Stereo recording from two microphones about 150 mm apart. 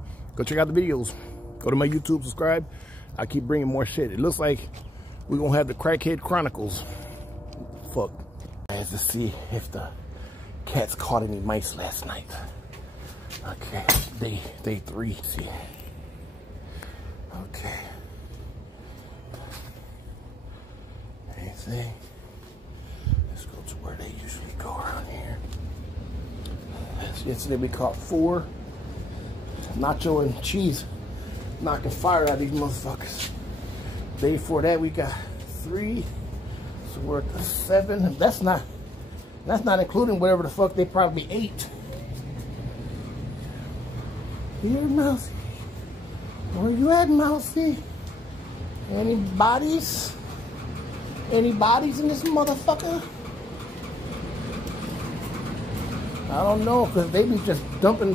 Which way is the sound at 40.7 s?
35° left (ahead or behind).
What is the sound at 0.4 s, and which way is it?
Speech, 10° left (ahead or behind).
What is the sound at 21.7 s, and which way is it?
Speech, 20° left (ahead or behind).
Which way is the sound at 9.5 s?
15° left (ahead or behind).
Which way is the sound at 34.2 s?
25° left (ahead or behind).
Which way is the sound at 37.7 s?
25° left (ahead or behind).